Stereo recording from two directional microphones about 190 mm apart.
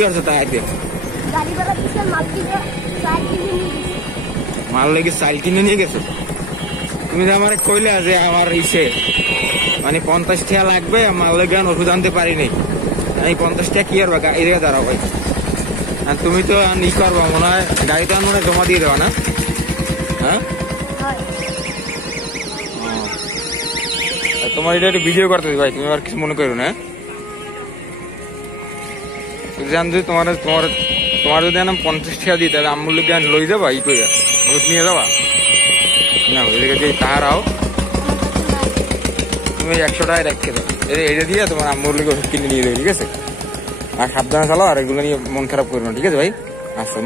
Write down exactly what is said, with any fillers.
মাল লেগে চাইল কিনে নিয়ে গেছো তুমি যে আমার কইলে যে আমার ইসে মানে পঞ্চাশ টাকা লাগবে মাল লেগে ওষুধ আনতে পারিনি এই পঞ্চাশ টাকা কি করবা গাড়ি দাঁড়াও ভাই আর তুমি তো ই করবা মনে হয় গাড়িটা মনে হয় জমা দিয়ে দেওয়া না হ্যাঁ তোমার এটা একটা ভিডিও করতে ভাই তুমি আর কিছু মনে করো না জান যদি তোমার তোমার তোমার যদি আমি পঞ্চাশ টাকা দিই তাহলে আমার লোক লই যাবা ই করে ওষুধ নিয়ে যাবা না ওইদিকে যদি তাহারাও তুমি একশো টাকায় রেখে দাও এটা দিয়ে তোমার আম্মুর লোক ওষুধ কিনে নিয়ে দেবে ঠিক আছে আর সাবধানে চালাও আর এগুলো নিয়ে মন খারাপ করো না ঠিক আছে ভাই আচ্ছা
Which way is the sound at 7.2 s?
50° right (ahead or behind).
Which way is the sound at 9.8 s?
50° right (ahead or behind).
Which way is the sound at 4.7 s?
40° right (ahead or behind).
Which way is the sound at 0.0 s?
45° right (ahead or behind).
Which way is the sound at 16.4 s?
50° right (ahead or behind).